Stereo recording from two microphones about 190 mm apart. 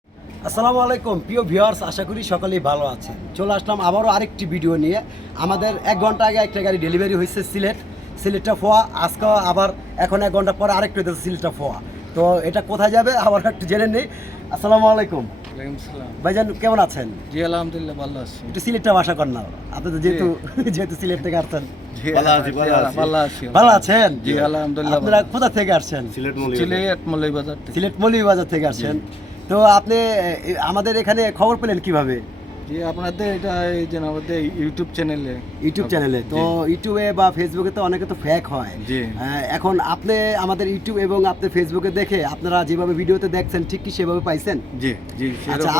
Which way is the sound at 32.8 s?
5° left (ahead or behind).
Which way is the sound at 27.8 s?
20° right (ahead or behind).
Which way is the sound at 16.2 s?
10° right (ahead or behind).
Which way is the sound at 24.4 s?
5° left (ahead or behind).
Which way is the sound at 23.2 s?
20° right (ahead or behind).